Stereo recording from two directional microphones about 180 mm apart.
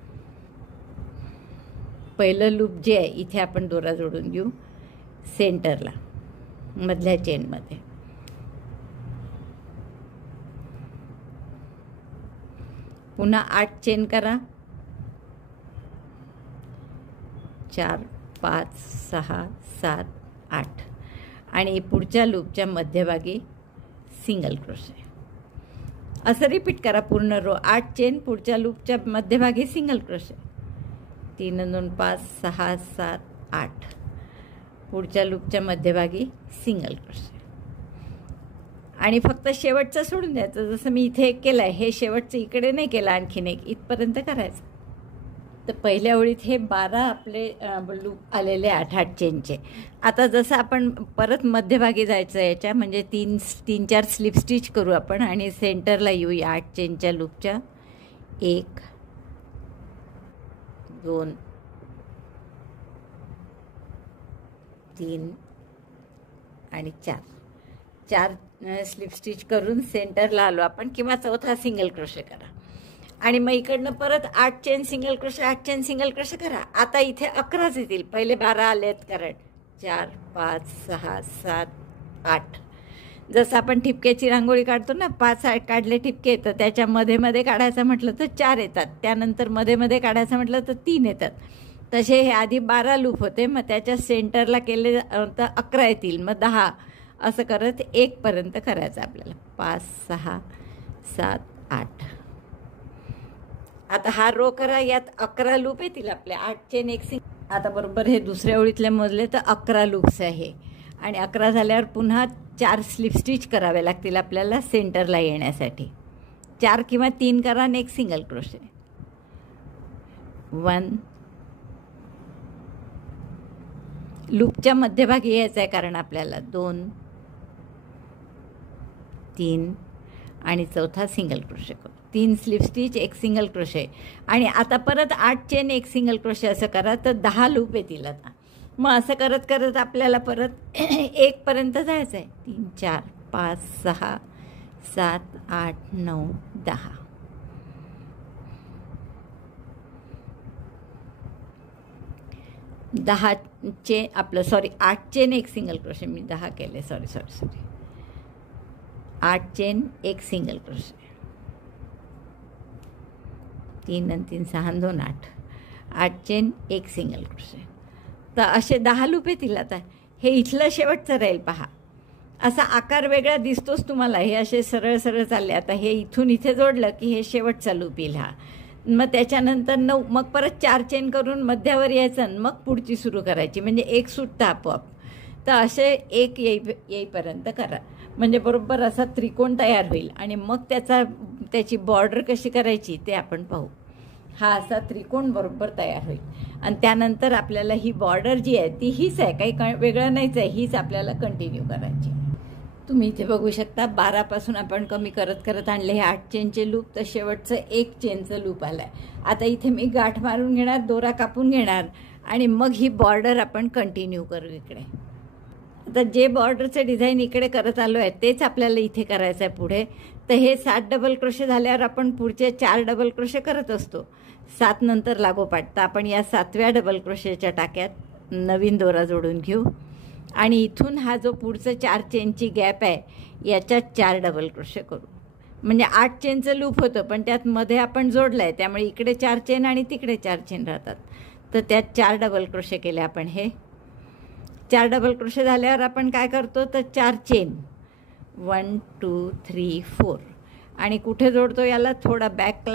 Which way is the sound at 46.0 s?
40° right (ahead or behind).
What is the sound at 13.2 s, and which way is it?
A woman's voice, 45° right (ahead or behind).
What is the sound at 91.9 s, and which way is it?
A woman's voice, 50° right (ahead or behind).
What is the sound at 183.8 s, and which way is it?
A woman's voice, 45° right (ahead or behind).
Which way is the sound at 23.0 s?
45° right (ahead or behind).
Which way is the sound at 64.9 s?
55° right (ahead or behind).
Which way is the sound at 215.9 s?
30° right (ahead or behind).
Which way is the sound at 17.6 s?
45° right (ahead or behind).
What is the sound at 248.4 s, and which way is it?
A woman's voice, 45° right (ahead or behind).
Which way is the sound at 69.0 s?
55° right (ahead or behind).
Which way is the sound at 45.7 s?
25° right (ahead or behind).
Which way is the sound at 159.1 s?
45° right (ahead or behind).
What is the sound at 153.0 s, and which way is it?
A woman's voice, 45° right (ahead or behind).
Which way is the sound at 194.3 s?
25° right (ahead or behind).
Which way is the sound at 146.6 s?
45° right (ahead or behind).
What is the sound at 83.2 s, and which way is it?
A woman's voice, 50° right (ahead or behind).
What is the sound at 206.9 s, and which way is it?
A woman's voice, 30° right (ahead or behind).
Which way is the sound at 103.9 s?
45° right (ahead or behind).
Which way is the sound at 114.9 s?
45° right (ahead or behind).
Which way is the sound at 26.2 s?
45° right (ahead or behind).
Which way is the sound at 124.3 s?
45° right (ahead or behind).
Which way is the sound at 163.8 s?
45° right (ahead or behind).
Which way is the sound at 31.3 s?
45° right (ahead or behind).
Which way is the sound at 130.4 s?
45° right (ahead or behind).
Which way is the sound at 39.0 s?
45° right (ahead or behind).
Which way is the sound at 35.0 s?
45° right (ahead or behind).